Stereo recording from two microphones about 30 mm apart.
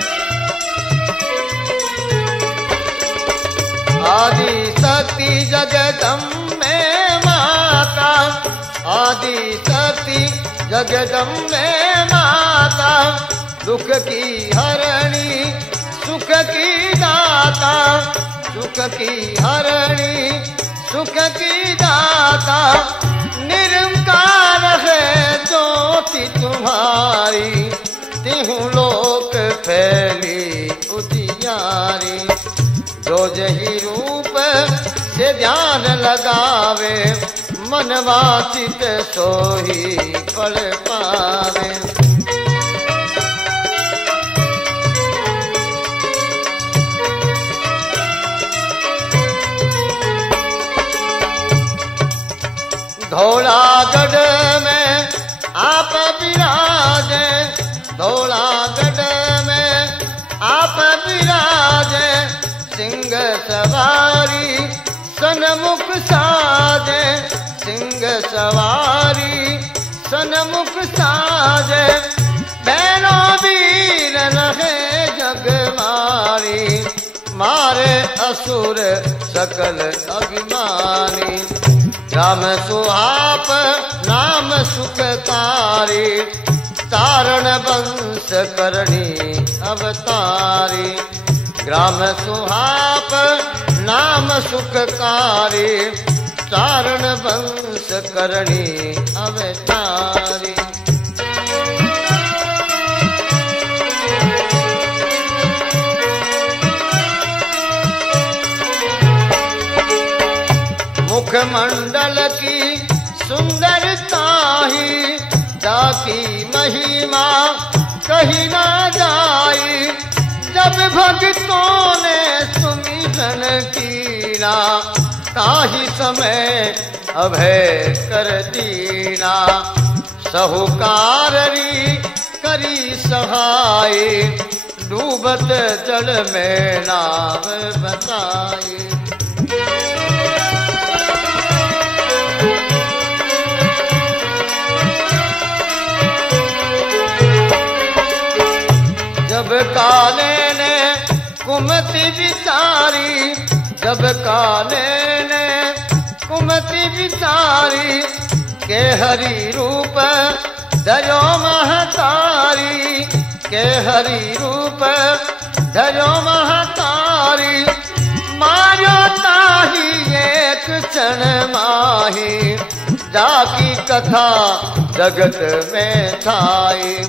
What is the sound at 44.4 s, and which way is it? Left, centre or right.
Music, right.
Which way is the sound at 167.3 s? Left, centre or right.
Right.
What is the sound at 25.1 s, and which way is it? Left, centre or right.
Music, centre.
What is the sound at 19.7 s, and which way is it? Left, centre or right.
Music, right.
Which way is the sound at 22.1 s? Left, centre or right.
Right.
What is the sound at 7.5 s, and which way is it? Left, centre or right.
Music, right.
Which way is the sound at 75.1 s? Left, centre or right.
Right.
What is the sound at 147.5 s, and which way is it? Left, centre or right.
Music, right.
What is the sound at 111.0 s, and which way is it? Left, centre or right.
Music, right.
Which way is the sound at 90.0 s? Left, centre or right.
Right.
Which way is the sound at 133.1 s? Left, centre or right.
Right.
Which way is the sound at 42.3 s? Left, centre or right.
Right.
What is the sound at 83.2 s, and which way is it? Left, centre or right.
Music, right.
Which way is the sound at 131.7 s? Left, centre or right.
Right.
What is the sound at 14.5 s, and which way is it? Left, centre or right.
Music, right.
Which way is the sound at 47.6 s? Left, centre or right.
Right.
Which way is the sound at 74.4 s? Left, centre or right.
Right.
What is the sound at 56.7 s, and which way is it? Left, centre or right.
Music, centre.